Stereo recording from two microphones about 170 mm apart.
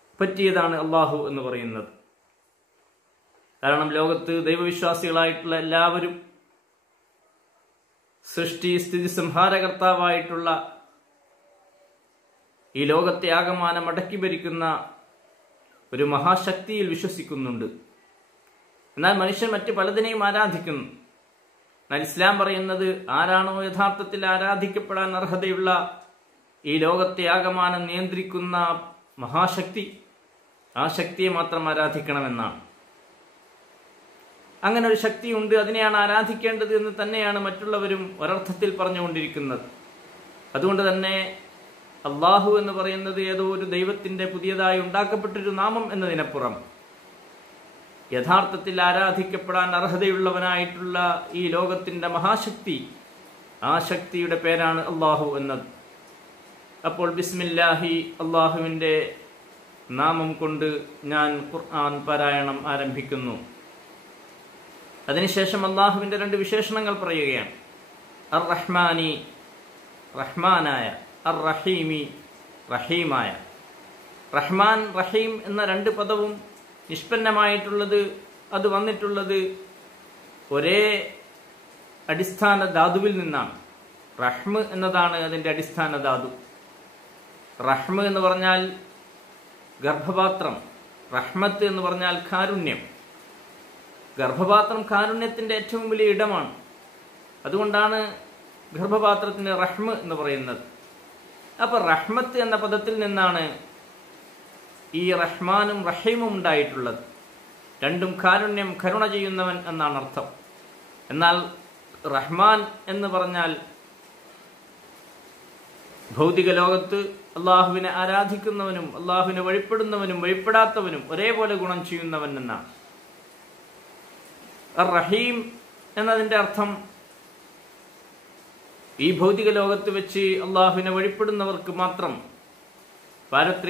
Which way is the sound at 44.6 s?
10° right (ahead or behind).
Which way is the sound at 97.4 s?
10° right (ahead or behind).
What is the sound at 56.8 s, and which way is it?
A man's voice, 10° right (ahead or behind).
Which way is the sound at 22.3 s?
10° right (ahead or behind).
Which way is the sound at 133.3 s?
10° right (ahead or behind).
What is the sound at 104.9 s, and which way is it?
A man's voice, 10° right (ahead or behind).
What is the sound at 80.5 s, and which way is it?
Speech, 10° right (ahead or behind).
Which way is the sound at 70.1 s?
10° right (ahead or behind).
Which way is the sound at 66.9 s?
10° right (ahead or behind).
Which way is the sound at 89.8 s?
10° right (ahead or behind).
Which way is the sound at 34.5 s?
5° right (ahead or behind).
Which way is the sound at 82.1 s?
10° right (ahead or behind).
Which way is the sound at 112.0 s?
5° right (ahead or behind).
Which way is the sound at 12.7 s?
10° right (ahead or behind).